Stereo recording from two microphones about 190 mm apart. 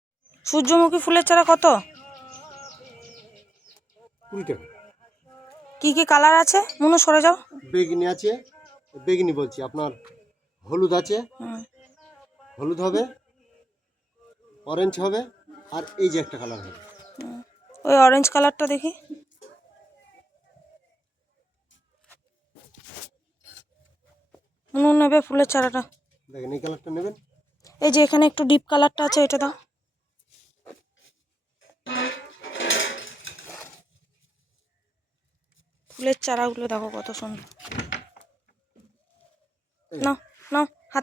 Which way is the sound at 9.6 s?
25° left (ahead or behind).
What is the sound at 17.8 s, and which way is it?
Speech, 15° left (ahead or behind).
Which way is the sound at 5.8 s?
15° left (ahead or behind).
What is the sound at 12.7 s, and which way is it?
Speech, 20° left (ahead or behind).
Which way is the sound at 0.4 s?
15° left (ahead or behind).